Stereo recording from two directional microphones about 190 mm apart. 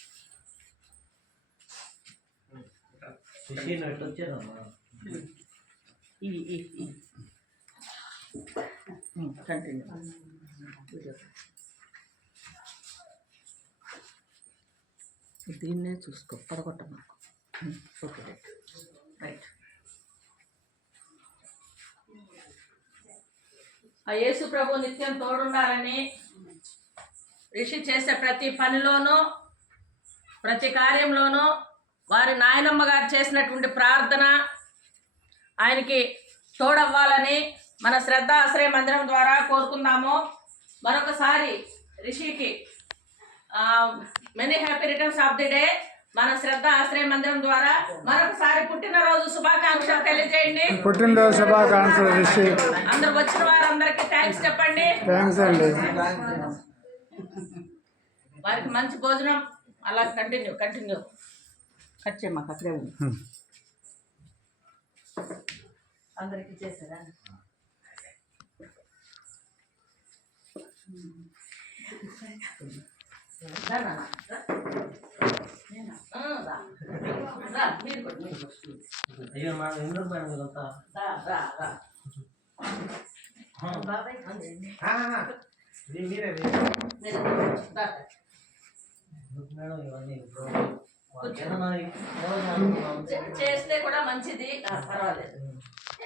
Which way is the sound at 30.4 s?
85° right.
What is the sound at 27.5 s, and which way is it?
A woman's voice, 45° right (ahead or behind).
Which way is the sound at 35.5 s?
5° right (ahead or behind).